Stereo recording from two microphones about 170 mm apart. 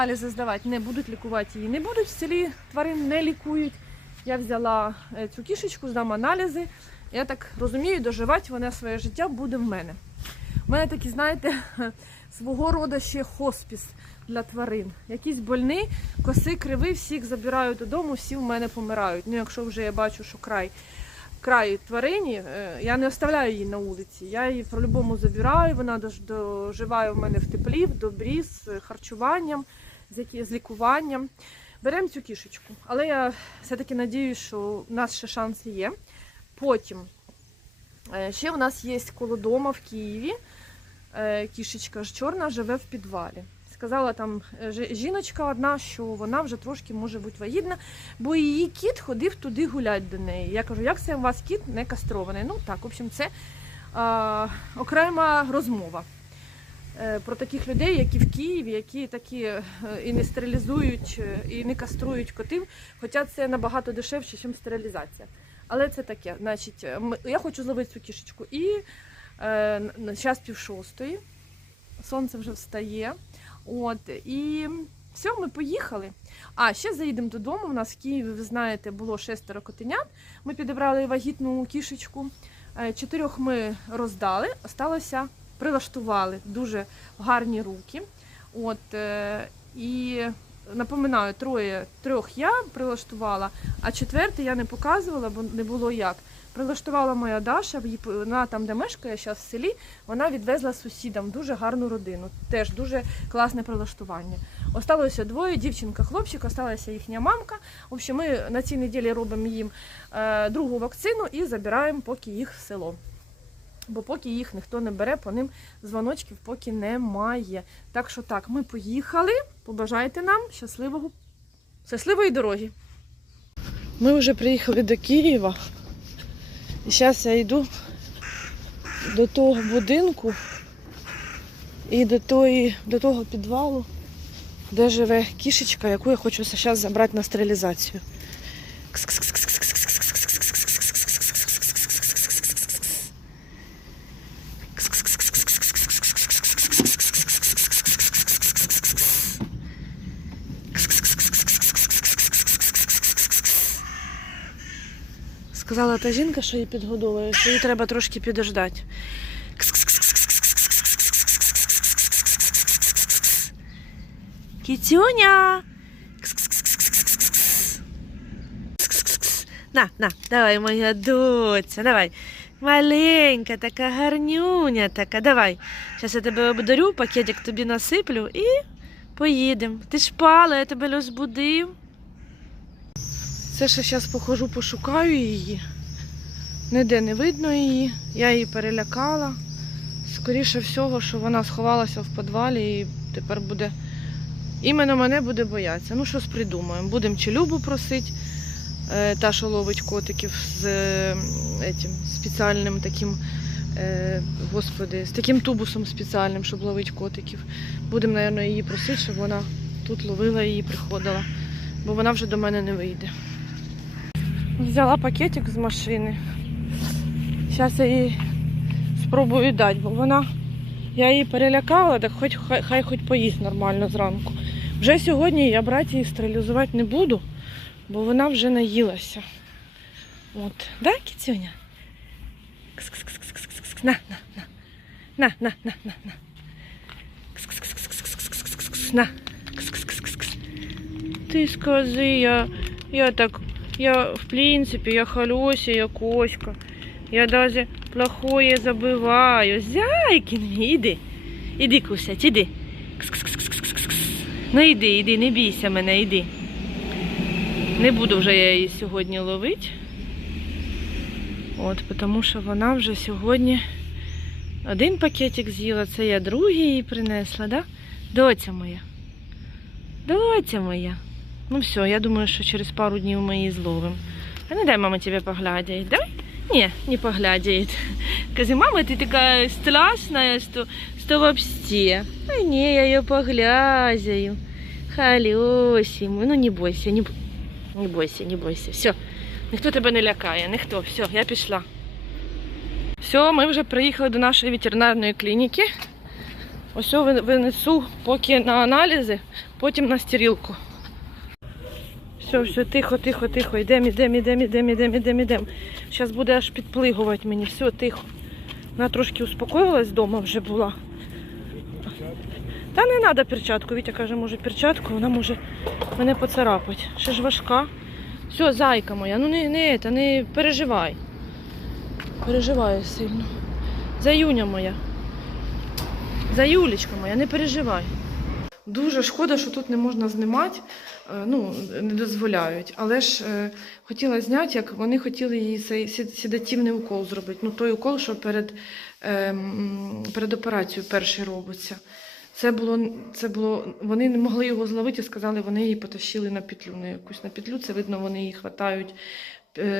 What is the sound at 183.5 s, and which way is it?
Speech, 15° right (ahead or behind).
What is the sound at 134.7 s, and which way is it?
Speech, 20° right (ahead or behind).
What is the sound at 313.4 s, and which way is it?
Speech, 10° right (ahead or behind).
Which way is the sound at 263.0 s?
10° left (ahead or behind).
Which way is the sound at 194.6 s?
10° right (ahead or behind).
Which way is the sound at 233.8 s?
10° right (ahead or behind).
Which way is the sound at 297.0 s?
10° right (ahead or behind).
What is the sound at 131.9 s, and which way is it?
Speech, 15° right (ahead or behind).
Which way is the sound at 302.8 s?
10° left (ahead or behind).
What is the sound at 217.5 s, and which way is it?
Speech, 10° right (ahead or behind).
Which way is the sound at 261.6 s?
10° right (ahead or behind).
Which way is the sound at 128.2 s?
5° right (ahead or behind).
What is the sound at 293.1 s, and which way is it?
Speech, 10° right (ahead or behind).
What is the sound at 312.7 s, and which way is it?
Speech, 10° left (ahead or behind).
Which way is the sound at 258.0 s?
10° right (ahead or behind).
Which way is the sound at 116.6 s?
Centre (ahead or behind).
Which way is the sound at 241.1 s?
10° right (ahead or behind).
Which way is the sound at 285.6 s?
10° right (ahead or behind).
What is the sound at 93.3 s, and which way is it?
Speech, centre (ahead or behind).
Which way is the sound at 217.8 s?
30° right (ahead or behind).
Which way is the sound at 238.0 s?
Centre (ahead or behind).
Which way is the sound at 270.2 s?
5° right (ahead or behind).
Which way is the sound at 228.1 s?
20° right (ahead or behind).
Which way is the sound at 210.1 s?
10° right (ahead or behind).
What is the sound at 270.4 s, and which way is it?
Speech, 10° left (ahead or behind).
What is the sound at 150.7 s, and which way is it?
Sanding, 10° right (ahead or behind).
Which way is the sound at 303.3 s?
Centre (ahead or behind).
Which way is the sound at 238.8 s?
5° right (ahead or behind).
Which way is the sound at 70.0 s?
Centre (ahead or behind).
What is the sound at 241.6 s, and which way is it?
Speech, 10° right (ahead or behind).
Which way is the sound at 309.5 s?
10° left (ahead or behind).